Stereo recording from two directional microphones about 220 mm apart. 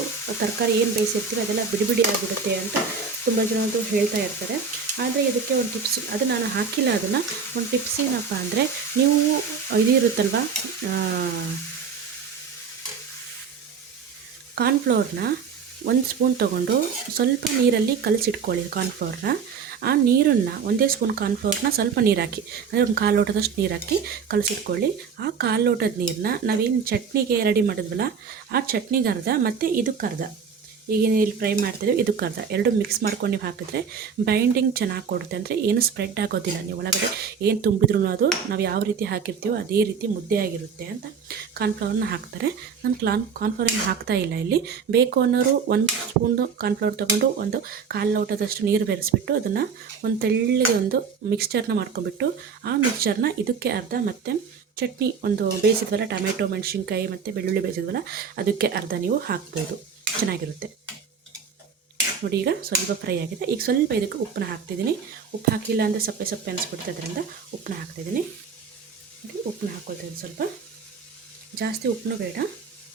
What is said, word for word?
ತರಕಾರಿ ಏನು ಬೇಯಿಸಿರ್ತೀವಿ ಅದೆಲ್ಲ ಬಿಡಿ ಬಿಡಿ ಆಗಿಬಿಡುತ್ತೆ ಅಂತ ತುಂಬ ಜನರು ಹೇಳ್ತಾ ಇರ್ತಾರೆ. ಆದರೆ ಇದಕ್ಕೆ ಒಂದು ಟಿಪ್ಸ್, ಅದು ನಾನು ಹಾಕಿಲ್ಲ, ಅದನ್ನು ಒಂದು ಟಿಪ್ಸ್ ಏನಪ್ಪ ಅಂದರೆ, ನೀವು ಇದು ಇರುತ್ತಲ್ವ ಕಾರ್ನ್ಫ್ಲೋರ್ನ ಒಂದು ಸ್ಪೂನ್ ತೊಗೊಂಡು ಸ್ವಲ್ಪ ನೀರಲ್ಲಿ ಕಲಸಿಟ್ಕೊಳ್ಳಿ ಕಾರ್ನ್ಫ್ಲೋರ್ನ. ಆ ನೀರನ್ನು ಒಂದೇ ಸ್ಪೂನ್ ಕಾರ್ನ್ಫ್ಲೋರ್ನ ಸ್ವಲ್ಪ ನೀರು ಹಾಕಿ, ಅಂದರೆ ಒಂದು ಕಾಲು ಲೋಟದಷ್ಟು ನೀರು ಹಾಕಿ ಕಲಸಿಟ್ಕೊಳ್ಳಿ. ಆ ಕಾಲು ಲೋಟದ ನೀರನ್ನ ನಾವೇನು ಚಟ್ನಿಗೆ ರೆಡಿ ಮಾಡಿದ್ವಲ್ಲ ಆ ಚಟ್ನಿಗೆ ಅರ್ಧ ಮತ್ತು ಇದಕ್ಕೆ ಅರ್ಧ, ಈಗೇನು ಇಲ್ಲಿ ಫ್ರೈ ಮಾಡ್ತಿದ್ದೀವಿ ಇದಕ್ಕೆ ಅರ್ಧ, ಎರಡು ಮಿಕ್ಸ್ ಮಾಡ್ಕೊಂಡು ನೀವು ಹಾಕಿದ್ರೆ ಬೈಂಡಿಂಗ್ ಚೆನ್ನಾಗಿ ಕೊಡುತ್ತೆ. ಅಂದರೆ ಏನು ಸ್ಪ್ರೆಡ್ ಆಗೋದಿಲ್ಲ, ನೀವು ಒಳಗಡೆ ಏನು ತುಂಬಿದ್ರೂ ಅದು ನಾವು ಯಾವ ರೀತಿ ಹಾಕಿರ್ತೀವೋ ಅದೇ ರೀತಿ ಮುದ್ದೆ ಆಗಿರುತ್ತೆ ಅಂತ ಕಾರ್ನ್ಫ್ಲವರ್ನ ಹಾಕ್ತಾರೆ. ನಾನು ಕ್ಲಾನ್ ಕಾರ್ನ್ಫ್ಲವರ್ನ ಹಾಕ್ತಾ ಇಲ್ಲ ಇಲ್ಲಿ. ಬೇಕು ಅನ್ನೋರು ಒಂದು ಸ್ಪೂನು ಕಾರ್ನ್ಫ್ಲವರ್ ತೊಗೊಂಡು ಒಂದು ಕಾಲು ಲೋಟದಷ್ಟು ನೀರು ಬೆರೆಸ್ಬಿಟ್ಟು ಅದನ್ನು ಒಂದು ತೆಳ್ಳಗೆ ಒಂದು ಮಿಕ್ಸ್ಚರ್ನ ಮಾಡ್ಕೊಂಬಿಟ್ಟು ಆ ಮಿಕ್ಸ್ಚರ್ನ ಇದಕ್ಕೆ ಅರ್ಧ ಮತ್ತು ಚಟ್ನಿ ಒಂದು ಬೇಯಿಸಿದ್ವಲ್ಲ ಟೊಮೆಟೊ ಮೆಣಸಿನ್ಕಾಯಿ ಮತ್ತು ಬೆಳ್ಳುಳ್ಳಿ ಬೇಯಿಸಿದ್ವಲ್ಲ ಅದಕ್ಕೆ ಅರ್ಧ ನೀವು ಹಾಕ್ಬೋದು, ಚೆನ್ನಾಗಿರುತ್ತೆ. ನೋಡಿ ಈಗ ಸ್ವಲ್ಪ ಫ್ರೈ ಆಗಿದೆ. ಈಗ ಸ್ವಲ್ಪ ಇದಕ್ಕೆ ಉಪ್ಪನ್ನ ಹಾಕ್ತಿದ್ದೀನಿ. ಉಪ್ಪು ಹಾಕಿಲ್ಲ ಅಂದರೆ ಸಪ್ಪೆ ಸಪ್ಪೆ ಅನಿಸ್ಬಿಡುತ್ತೆ, ಅದರಿಂದ ಉಪ್ಪನ್ನ ಹಾಕ್ತಿದ್ದೀನಿ. ನೋಡಿ ಉಪ್ಪನ್ನ ಹಾಕ್ಕೊಳ್ತೀನಿ, ಸ್ವಲ್ಪ ಜಾಸ್ತಿ ಉಪ್ಪು ಬೇಡ.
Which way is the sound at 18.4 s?
45° right (ahead or behind).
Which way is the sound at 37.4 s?
45° right (ahead or behind).